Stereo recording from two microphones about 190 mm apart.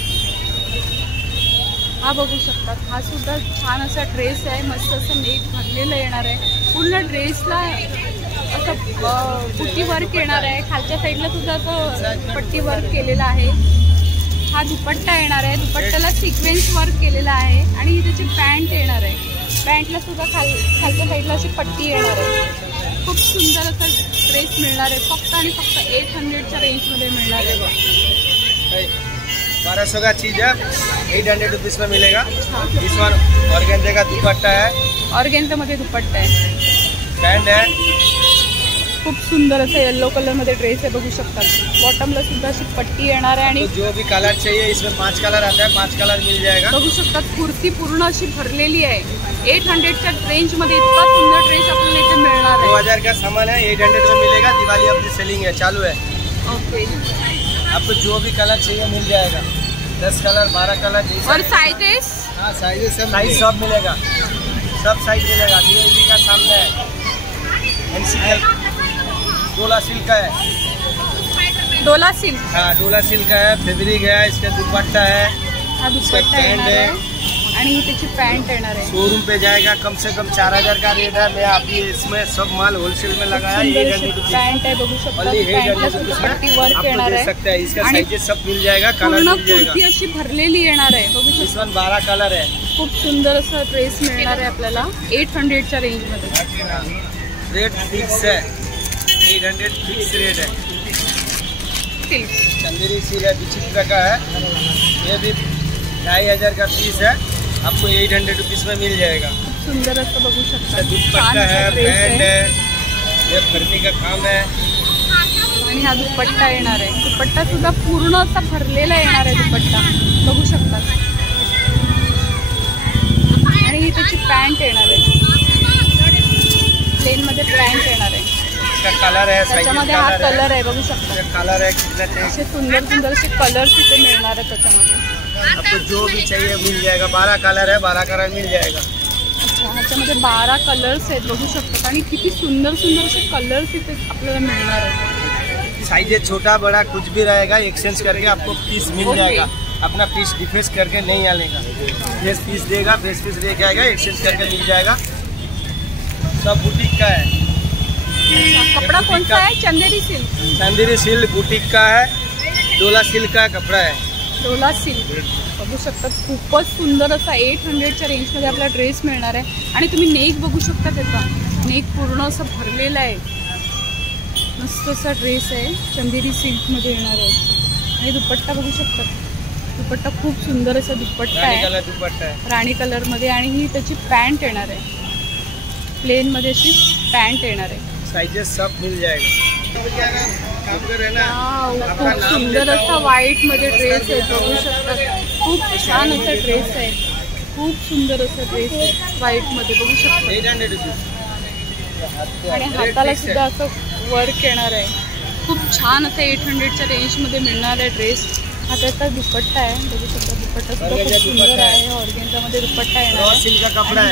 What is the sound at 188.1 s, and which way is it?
Speech, 15° left (ahead or behind).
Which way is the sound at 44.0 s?
Centre (ahead or behind).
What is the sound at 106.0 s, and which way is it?
Speech, 10° left (ahead or behind).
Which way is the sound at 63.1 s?
10° left (ahead or behind).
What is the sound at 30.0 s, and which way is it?
Speech, 5° left (ahead or behind).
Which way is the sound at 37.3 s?
10° left (ahead or behind).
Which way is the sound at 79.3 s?
10° right (ahead or behind).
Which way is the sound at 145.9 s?
20° left (ahead or behind).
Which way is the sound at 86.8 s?
15° right (ahead or behind).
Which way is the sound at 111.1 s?
5° right (ahead or behind).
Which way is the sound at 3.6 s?
10° right (ahead or behind).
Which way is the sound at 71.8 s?
10° right (ahead or behind).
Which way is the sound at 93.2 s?
15° right (ahead or behind).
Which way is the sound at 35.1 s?
10° right (ahead or behind).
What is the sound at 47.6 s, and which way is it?
Speech, 10° right (ahead or behind).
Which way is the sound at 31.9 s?
10° left (ahead or behind).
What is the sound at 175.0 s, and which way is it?
Speech, 15° right (ahead or behind).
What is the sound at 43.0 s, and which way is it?
Speech, 10° right (ahead or behind).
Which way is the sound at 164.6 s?
15° right (ahead or behind).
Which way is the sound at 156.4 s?
5° left (ahead or behind).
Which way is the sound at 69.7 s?
10° left (ahead or behind).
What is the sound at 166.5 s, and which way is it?
Speech, 15° right (ahead or behind).